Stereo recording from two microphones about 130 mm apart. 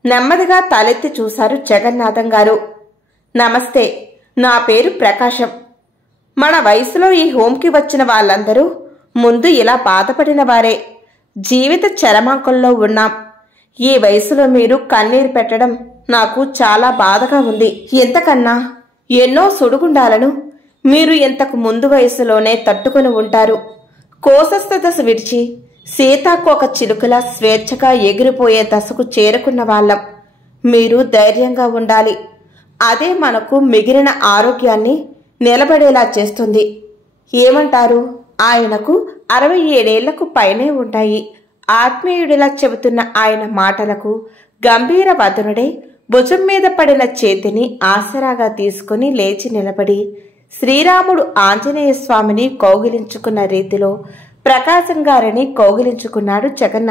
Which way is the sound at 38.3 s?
25° left (ahead or behind).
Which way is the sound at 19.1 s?
15° left (ahead or behind).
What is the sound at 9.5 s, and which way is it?
A woman's voice, 10° left (ahead or behind).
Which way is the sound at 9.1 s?
Centre (ahead or behind).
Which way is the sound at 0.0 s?
10° left (ahead or behind).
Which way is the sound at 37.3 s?
20° left (ahead or behind).